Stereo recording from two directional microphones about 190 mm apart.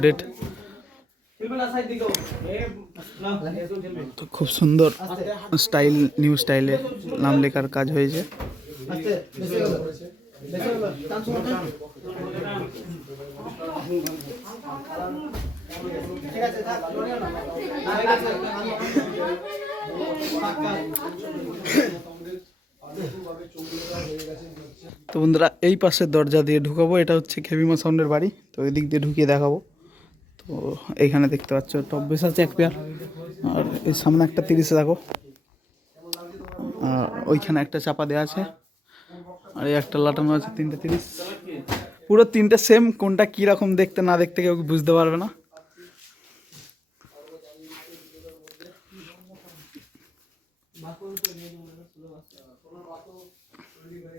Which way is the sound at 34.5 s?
Centre (ahead or behind).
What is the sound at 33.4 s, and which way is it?
Speech, 25° left (ahead or behind).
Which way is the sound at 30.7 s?
10° right (ahead or behind).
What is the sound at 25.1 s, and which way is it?
Speech, 5° right (ahead or behind).